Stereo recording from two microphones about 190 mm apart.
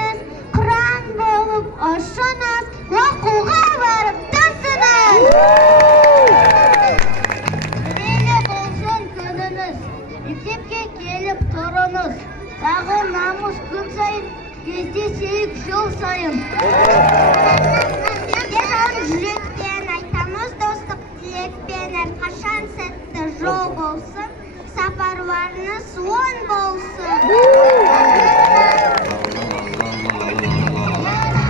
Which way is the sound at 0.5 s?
5° left (ahead or behind).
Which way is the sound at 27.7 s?
55° left (ahead or behind).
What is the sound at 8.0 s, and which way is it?
Music, 5° left (ahead or behind).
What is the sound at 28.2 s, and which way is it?
Run, 60° left (ahead or behind).